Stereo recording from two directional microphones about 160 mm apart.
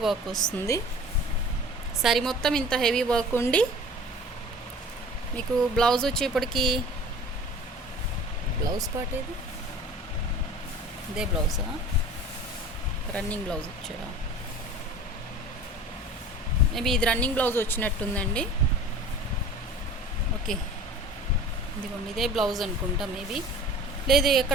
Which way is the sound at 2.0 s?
Centre (ahead or behind).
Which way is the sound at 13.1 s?
10° left (ahead or behind).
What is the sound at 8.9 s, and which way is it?
Speech, 20° right (ahead or behind).